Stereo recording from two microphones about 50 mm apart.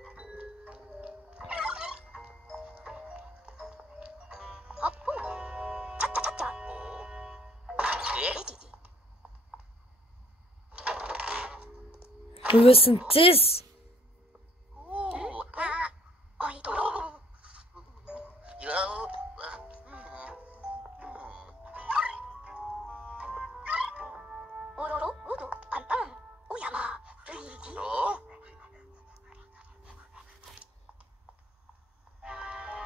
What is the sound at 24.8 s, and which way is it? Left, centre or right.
Music, right.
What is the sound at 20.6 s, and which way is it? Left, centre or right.
Music, right.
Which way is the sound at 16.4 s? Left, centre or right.
Right.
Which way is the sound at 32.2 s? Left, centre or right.
Right.